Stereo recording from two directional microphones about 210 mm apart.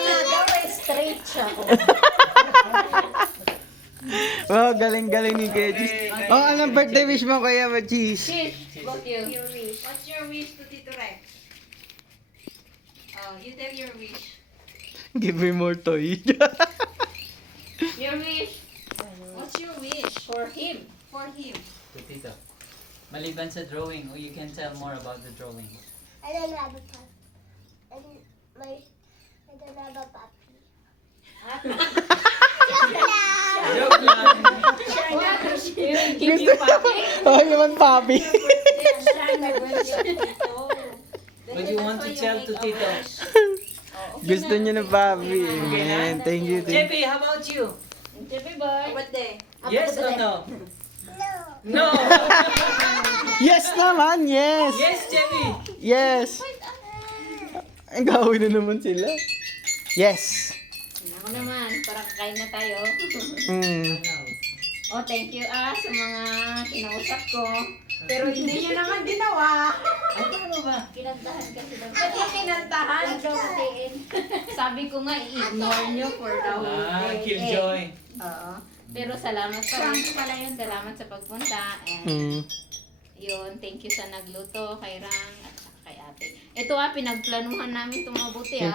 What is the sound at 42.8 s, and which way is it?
Speech, 10° right (ahead or behind).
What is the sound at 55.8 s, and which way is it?
Speech, 5° left (ahead or behind).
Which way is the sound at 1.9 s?
5° left (ahead or behind).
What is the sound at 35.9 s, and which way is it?
Speech, 25° right (ahead or behind).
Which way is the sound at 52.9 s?
25° left (ahead or behind).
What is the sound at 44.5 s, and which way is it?
Speech, 5° right (ahead or behind).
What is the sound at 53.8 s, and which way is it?
Speech, 10° left (ahead or behind).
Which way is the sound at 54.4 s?
Centre (ahead or behind).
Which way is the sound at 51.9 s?
10° left (ahead or behind).